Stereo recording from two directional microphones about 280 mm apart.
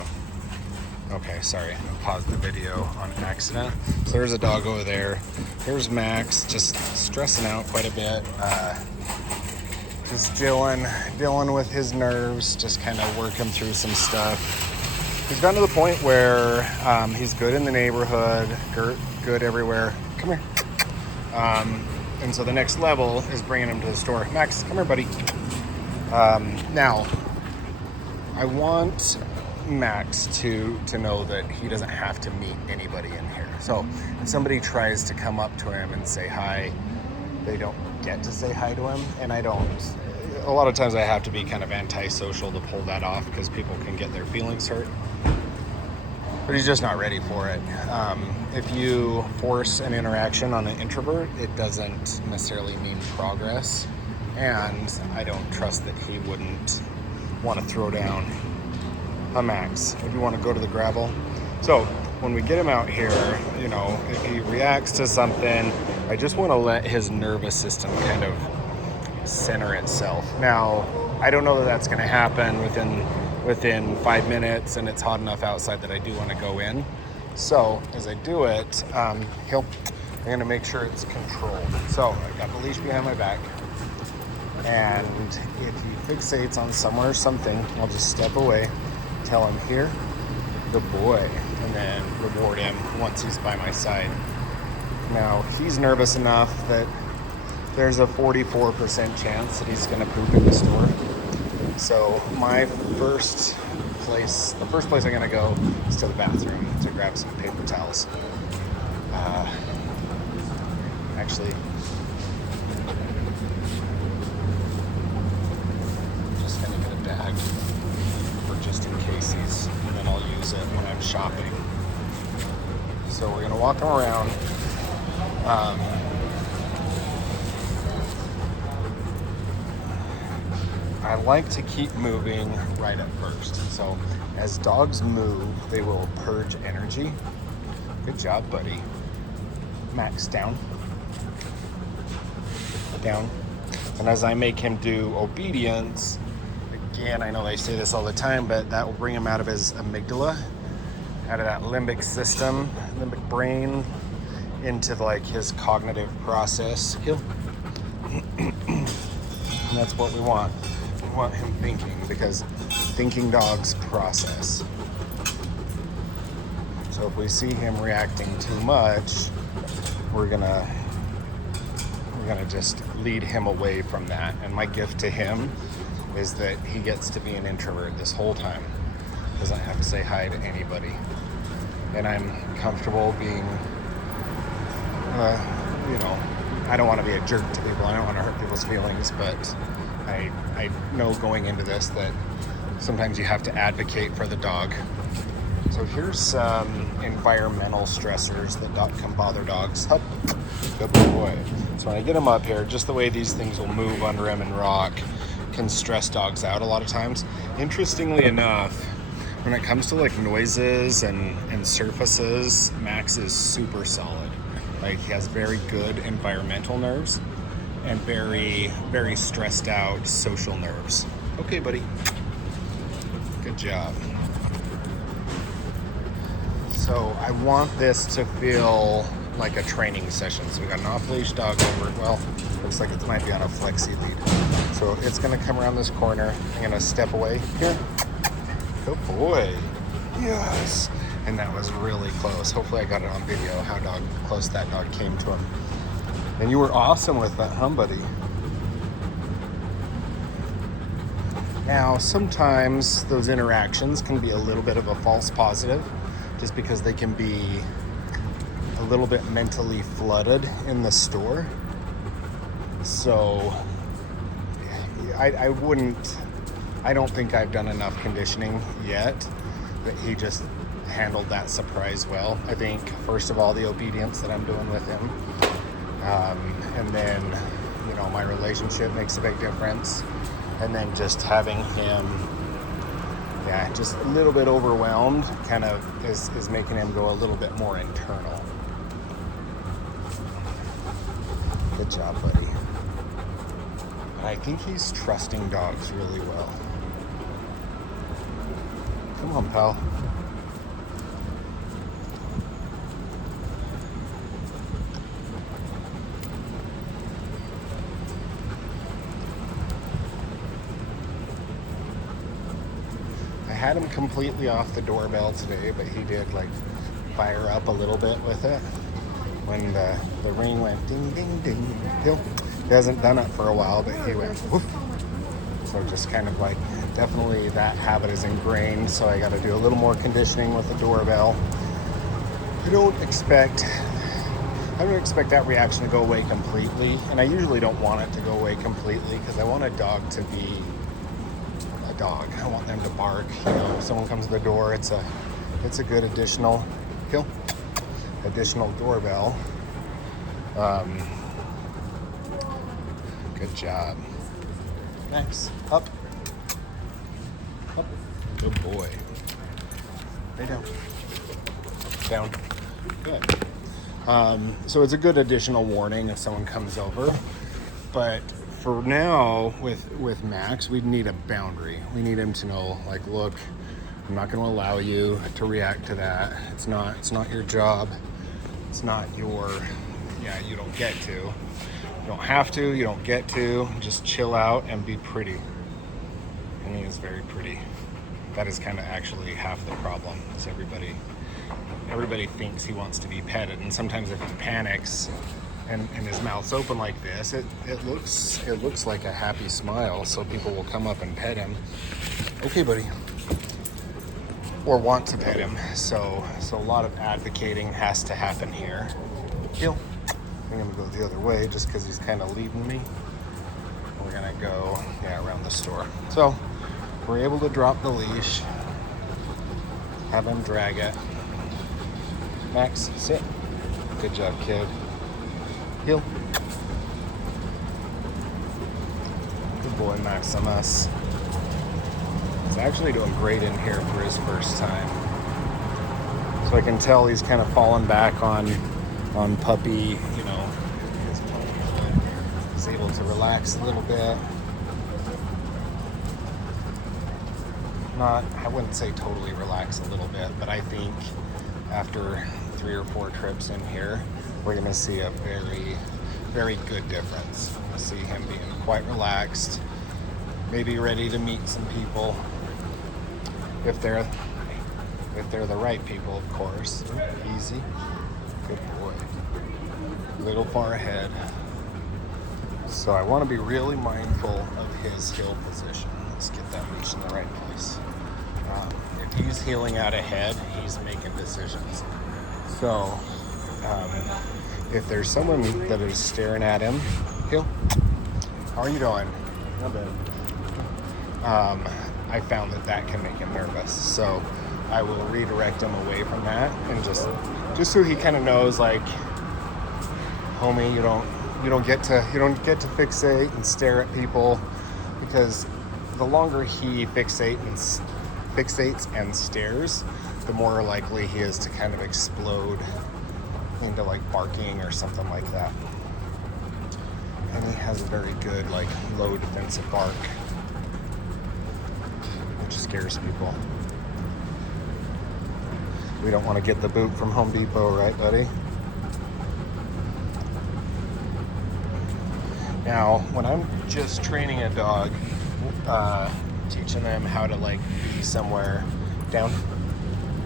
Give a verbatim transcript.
Okay, sorry, I'm gonna pause the video on accident. So there's a dog over there. Here's Max, just stressing out quite a bit. Uh, just dealing, dealing with his nerves, just kind of working through some stuff. He's gotten to the point where um, he's good in the neighborhood, good, good everywhere. Come here. Um, and so the next level is bringing him to the store. Max, come here, buddy. Um, now, I want Max to to know that he doesn't have to meet anybody in here. So if somebody tries to come up to him and say hi, they don't get to say hi to him. And I don't, a lot of times I have to be kind of antisocial to pull that off because people can get their feelings hurt. But he's just not ready for it. Um, if you force an interaction on an introvert, it doesn't necessarily mean progress. And I don't trust that he wouldn't want to throw down a Max if you want to go to the gravel. So when we get him out here, you know, if he reacts to something, I just want to let his nervous system kind of center itself. Now, I don't know that that's going to happen within within five minutes and it's hot enough outside that I do want to go in. So as I do it, um, he'll, I'm going to make sure it's controlled. So I got the leash behind my back. And if he fixates on someone or something, I'll just step away, tell him here, good boy, and then reward him once he's by my side. Now, he's nervous enough that there's a forty-four percent chance that he's gonna poop in the store. So my first place, the first place I'm gonna go is to the bathroom to grab some paper towels. Uh, actually, just gonna get a bag for just in case he's, and then I'll use it when I'm shopping. So we're gonna walk him around. Um, I like to keep moving right at first. So as dogs move, they will purge energy. Good job, buddy. Max, down. Down. And as I make him do obedience, again, I know they say this all the time, but that will bring him out of his amygdala, out of that limbic system, limbic brain, into like his cognitive process. And that's what we want. We want him thinking, because thinking dogs process. So if we see him reacting too much, we're gonna we're gonna just lead him away from that. And my gift to him is that he gets to be an introvert this whole time. Doesn't have to say hi to anybody. And I'm comfortable being uh, you know, I don't want to be a jerk to people. I don't want to hurt people's feelings, but I I know going into this that sometimes you have to advocate for the dog. So here's some environmental stressors that dog, can bother dogs. Hup. Good boy. So when I get him up here, just the way these things will move under him and rock can stress dogs out a lot of times. Interestingly enough, when it comes to like noises and, and surfaces, Max is super solid. Like he has very good environmental nerves and very, very stressed out social nerves. Okay, buddy. Good job. So I want this to feel like a training session. So we got an off-leash dog over, well, looks like it might be on a flexi lead. So it's gonna come around this corner. I'm gonna step away here. Good boy. Yes. And that was really close. Hopefully I got it on video how dog close that dog came to him. And you were awesome with that, huh, buddy? Now, sometimes those interactions can be a little bit of a false positive, just because they can be a little bit mentally flooded in the store. So I, I wouldn't, I don't think I've done enough conditioning yet, but he just handled that surprise well. I think, first of all, the obedience that I'm doing with him, um, and then, you know, my relationship makes a big difference, and then just having him, yeah, just a little bit overwhelmed kind of is, is making him go a little bit more internal. Good job, buddy. I think he's trusting dogs really well. Come on, pal. I had him completely off the doorbell today, but he did like fire up a little bit with it when the, the ring went ding, ding, ding. He'll, he hasn't done it for a while, but he went woof. So just kind of like, definitely that habit is ingrained, so I got to do a little more conditioning with the doorbell. I don't expect, I don't expect that reaction to go away completely, and I usually don't want it to go away completely because I want a dog to be a dog. I want them to bark. You know, if someone comes to the door, it's a, it's a good additional, kill, additional doorbell. Um, good job. Nice. Up. Up. Good boy. Lay down. Down. Good. Um, so it's a good additional warning if someone comes over. But for now, with with Max, we need a boundary. We need him to know, like, look, I'm not going to allow you to react to that. It's not. It's not your job. It's not your. Yeah, you don't get to. You don't have to. You don't get to. Just chill out and be pretty. And he is very pretty. That is kind of actually half the problem. Is everybody. Everybody thinks he wants to be petted, and sometimes if he panics and, and his mouth's open like this, it, it looks it looks like a happy smile, so people will come up and pet him. Okay, buddy. Or want to pet him. So so a lot of advocating has to happen here. Heel. I'm gonna go the other way just because he's kind of leading me. We're gonna go yeah around the store. So we're able to drop the leash, have him drag it. Max, sit. Good job, kid. Heel. Good boy, Maximus. He's actually doing great in here for his first time. So I can tell he's kind of fallen back on on puppy, you know, his puppy. He's able to relax a little bit. Not, I wouldn't say totally relax a little bit, but I think after three or four trips in here, we're gonna see a very, very good difference. We're gonna see him being quite relaxed, maybe ready to meet some people, if they're, if they're the right people, of course. Easy, good boy. A little far ahead. So I wanna be really mindful of his heel position. Let's get that leash in the right place. Um, if he's heeling out ahead, he's making decisions. So, um, if there's someone that is staring at him, heel, how are you doing? Not bad. Um, I found that that can make him nervous. So I will redirect him away from that, and just, just so he kind of knows, like, homie, you don't, you don't get to, you don't get to fixate and stare at people, because the longer he fixate and fixates and stares, the more likely he is to kind of explode into like barking or something like that. And he has a very good like low defensive bark, which scares people. We don't want to get the boot from Home Depot, right, buddy? Now, when I'm just training a dog, uh, teaching them how to like be somewhere down,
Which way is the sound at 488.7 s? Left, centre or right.
Centre.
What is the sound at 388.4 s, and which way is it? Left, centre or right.
Speech, centre.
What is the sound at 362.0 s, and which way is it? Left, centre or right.
Speech, centre.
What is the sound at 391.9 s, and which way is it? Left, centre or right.
Speech, centre.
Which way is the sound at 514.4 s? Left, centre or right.
Centre.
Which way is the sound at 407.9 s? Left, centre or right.
Centre.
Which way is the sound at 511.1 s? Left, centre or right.
Centre.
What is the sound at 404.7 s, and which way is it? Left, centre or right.
Speech, centre.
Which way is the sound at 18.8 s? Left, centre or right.
Centre.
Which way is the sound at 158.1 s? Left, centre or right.
Centre.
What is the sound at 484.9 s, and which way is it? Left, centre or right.
Speech, centre.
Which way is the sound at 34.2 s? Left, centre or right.
Centre.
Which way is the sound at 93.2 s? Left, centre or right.
Centre.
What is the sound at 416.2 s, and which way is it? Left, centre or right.
Speech, centre.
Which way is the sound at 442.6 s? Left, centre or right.
Centre.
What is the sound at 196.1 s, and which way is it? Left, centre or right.
Speech, centre.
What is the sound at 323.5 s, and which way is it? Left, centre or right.
Speech, centre.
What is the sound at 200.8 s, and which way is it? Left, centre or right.
Speech, centre.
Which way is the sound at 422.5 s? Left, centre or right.
Centre.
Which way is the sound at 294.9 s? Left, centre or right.
Centre.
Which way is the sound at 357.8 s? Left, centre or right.
Left.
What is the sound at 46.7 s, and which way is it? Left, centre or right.
Speech, centre.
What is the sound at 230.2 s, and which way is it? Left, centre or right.
Speech, centre.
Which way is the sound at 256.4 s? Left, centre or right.
Centre.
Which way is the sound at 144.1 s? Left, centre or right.
Centre.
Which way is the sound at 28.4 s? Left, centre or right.
Centre.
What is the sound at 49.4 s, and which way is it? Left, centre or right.
Speech, centre.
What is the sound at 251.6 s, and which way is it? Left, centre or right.
Speech, centre.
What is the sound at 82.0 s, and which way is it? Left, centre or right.
Speech, centre.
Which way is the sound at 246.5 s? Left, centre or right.
Centre.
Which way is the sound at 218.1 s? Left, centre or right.
Centre.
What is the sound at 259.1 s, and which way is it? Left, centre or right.
Speech, centre.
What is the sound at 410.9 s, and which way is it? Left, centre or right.
Speech, centre.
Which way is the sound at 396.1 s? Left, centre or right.
Centre.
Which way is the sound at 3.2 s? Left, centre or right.
Centre.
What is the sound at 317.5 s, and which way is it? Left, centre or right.
Speech, centre.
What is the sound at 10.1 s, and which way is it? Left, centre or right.
Speech, centre.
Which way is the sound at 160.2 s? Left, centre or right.
Centre.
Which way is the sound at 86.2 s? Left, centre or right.
Centre.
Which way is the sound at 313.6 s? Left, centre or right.
Centre.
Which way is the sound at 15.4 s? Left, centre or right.
Centre.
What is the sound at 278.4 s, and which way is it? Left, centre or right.
Speech, centre.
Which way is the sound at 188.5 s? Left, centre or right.
Centre.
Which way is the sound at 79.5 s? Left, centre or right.
Centre.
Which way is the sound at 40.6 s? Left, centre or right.
Centre.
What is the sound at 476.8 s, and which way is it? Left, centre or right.
Speech, centre.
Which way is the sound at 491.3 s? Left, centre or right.
Centre.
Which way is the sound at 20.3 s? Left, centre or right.
Centre.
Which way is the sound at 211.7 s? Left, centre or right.
Centre.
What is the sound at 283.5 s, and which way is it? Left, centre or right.
Speech, centre.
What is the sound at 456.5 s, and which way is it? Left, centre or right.
Speech, centre.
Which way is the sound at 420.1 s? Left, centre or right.
Centre.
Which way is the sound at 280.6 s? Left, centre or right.
Centre.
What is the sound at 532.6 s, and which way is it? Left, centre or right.
Speech, centre.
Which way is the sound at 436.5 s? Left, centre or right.
Centre.